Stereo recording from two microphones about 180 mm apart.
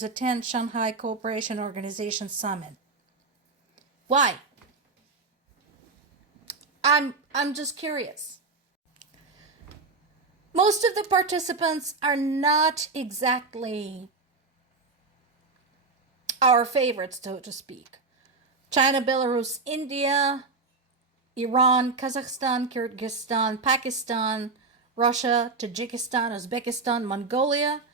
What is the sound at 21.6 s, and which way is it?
Speech, 40° right (ahead or behind).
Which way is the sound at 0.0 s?
45° right (ahead or behind).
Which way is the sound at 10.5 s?
40° right (ahead or behind).